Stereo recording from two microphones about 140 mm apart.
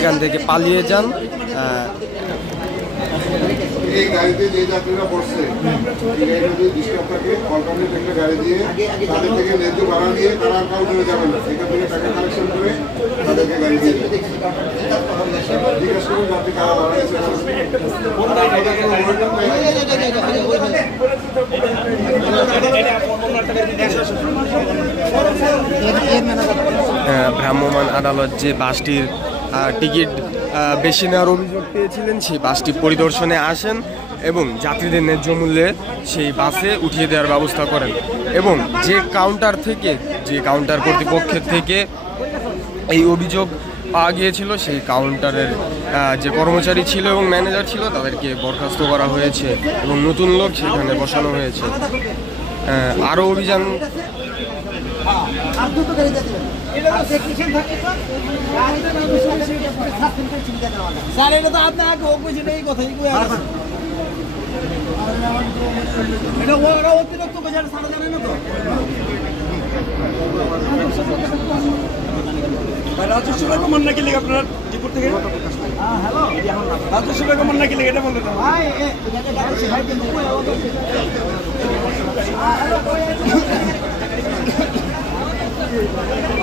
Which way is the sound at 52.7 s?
Centre (ahead or behind).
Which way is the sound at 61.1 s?
55° left (ahead or behind).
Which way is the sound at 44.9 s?
30° left (ahead or behind).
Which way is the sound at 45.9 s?
20° left (ahead or behind).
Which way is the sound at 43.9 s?
10° left (ahead or behind).